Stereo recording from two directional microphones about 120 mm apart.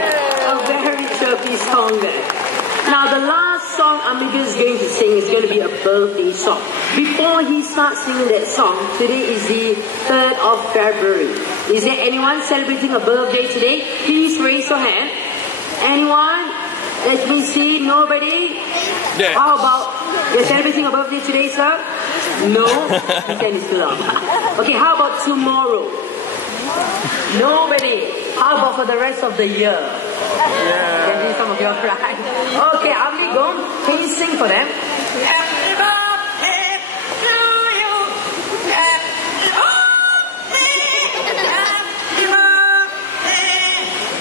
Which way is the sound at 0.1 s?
15° right (ahead or behind).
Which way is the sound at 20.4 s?
25° right (ahead or behind).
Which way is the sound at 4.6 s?
20° right (ahead or behind).